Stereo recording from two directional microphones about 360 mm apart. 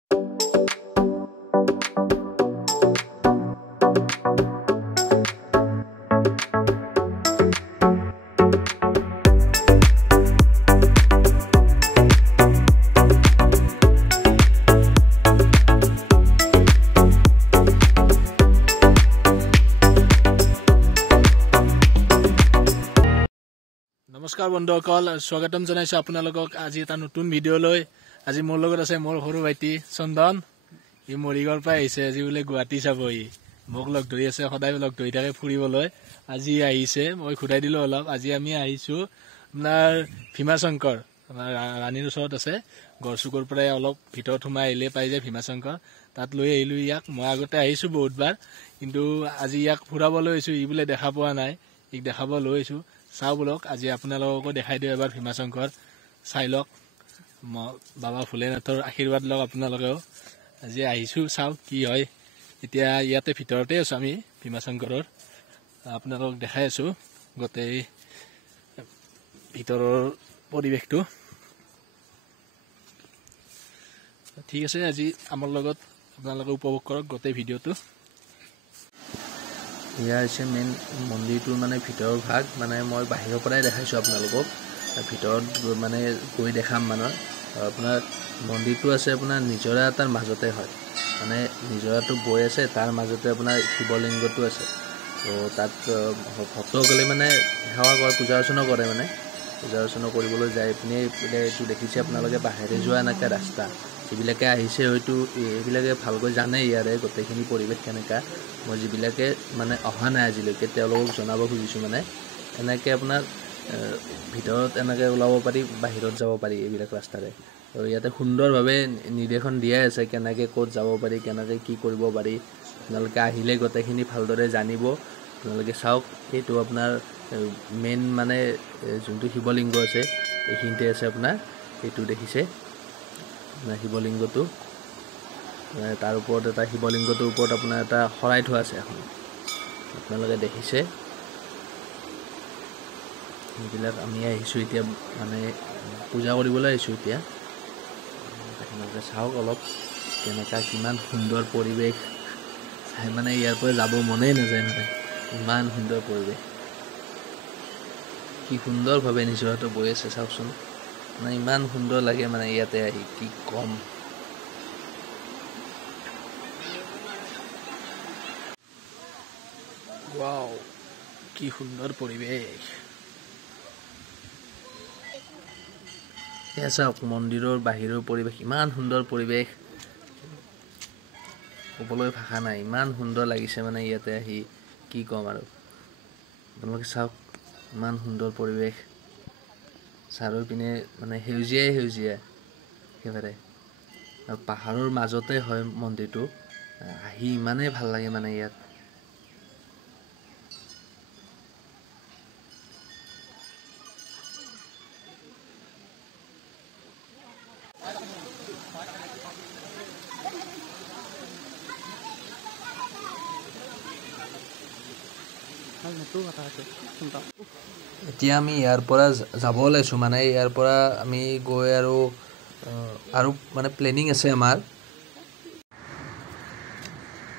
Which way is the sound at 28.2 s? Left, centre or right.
Right.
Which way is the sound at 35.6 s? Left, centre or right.
Centre.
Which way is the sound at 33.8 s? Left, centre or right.
Right.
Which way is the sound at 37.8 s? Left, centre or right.
Centre.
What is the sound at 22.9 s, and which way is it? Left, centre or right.
Music, centre.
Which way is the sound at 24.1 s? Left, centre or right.
Centre.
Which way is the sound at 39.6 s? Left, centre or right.
Centre.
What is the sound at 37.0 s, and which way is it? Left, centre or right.
Speech, right.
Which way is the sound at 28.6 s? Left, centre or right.
Centre.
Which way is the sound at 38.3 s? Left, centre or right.
Right.